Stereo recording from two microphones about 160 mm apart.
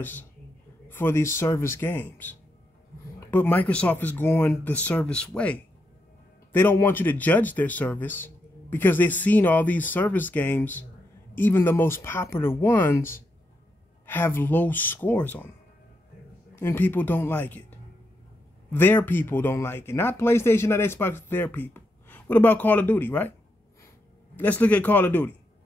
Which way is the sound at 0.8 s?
15° left (ahead or behind).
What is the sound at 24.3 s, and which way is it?
Speech, 10° left (ahead or behind).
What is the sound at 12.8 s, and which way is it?
Speech, 15° left (ahead or behind).